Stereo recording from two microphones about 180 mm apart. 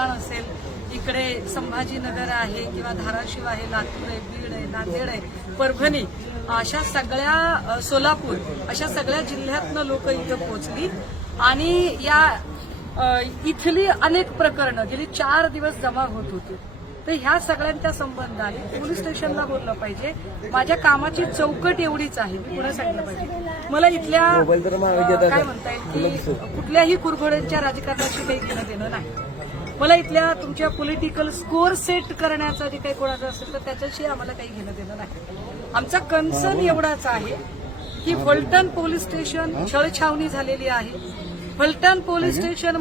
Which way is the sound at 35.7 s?
5° right (ahead or behind).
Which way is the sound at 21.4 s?
5° right (ahead or behind).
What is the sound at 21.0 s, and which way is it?
Speech, 10° right (ahead or behind).